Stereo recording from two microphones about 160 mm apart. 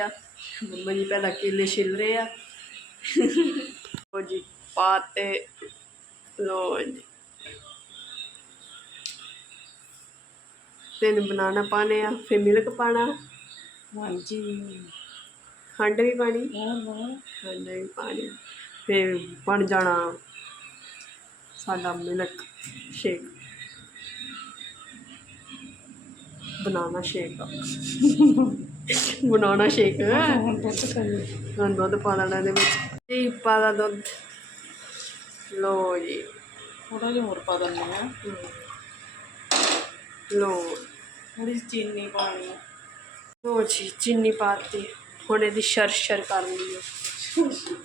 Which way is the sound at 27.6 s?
20° left (ahead or behind).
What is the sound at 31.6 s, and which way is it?
Speech, 5° left (ahead or behind).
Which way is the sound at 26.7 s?
10° left (ahead or behind).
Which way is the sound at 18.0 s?
5° left (ahead or behind).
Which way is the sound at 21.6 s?
5° left (ahead or behind).